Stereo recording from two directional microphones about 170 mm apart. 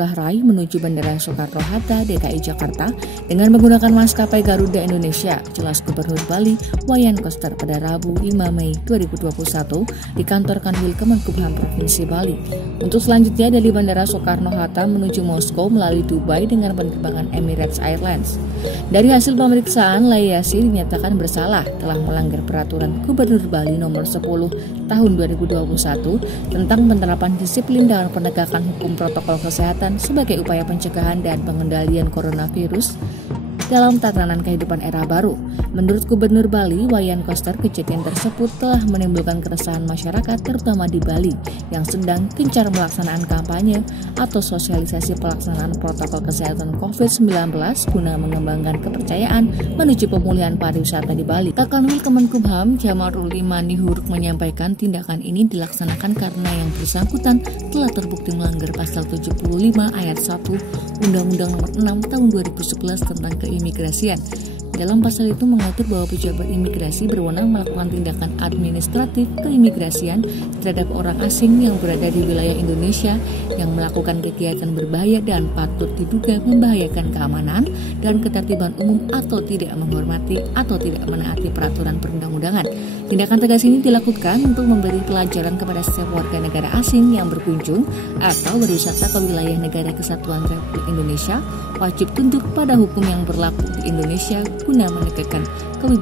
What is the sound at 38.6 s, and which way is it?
Speech, 40° right (ahead or behind).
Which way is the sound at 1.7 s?
40° right (ahead or behind).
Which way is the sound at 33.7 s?
45° right (ahead or behind).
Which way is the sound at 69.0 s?
45° right (ahead or behind).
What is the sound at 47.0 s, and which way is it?
Speech, 40° right (ahead or behind).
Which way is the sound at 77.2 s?
45° right (ahead or behind).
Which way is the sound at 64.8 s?
40° right (ahead or behind).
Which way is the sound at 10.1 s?
40° right (ahead or behind).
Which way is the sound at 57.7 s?
40° right (ahead or behind).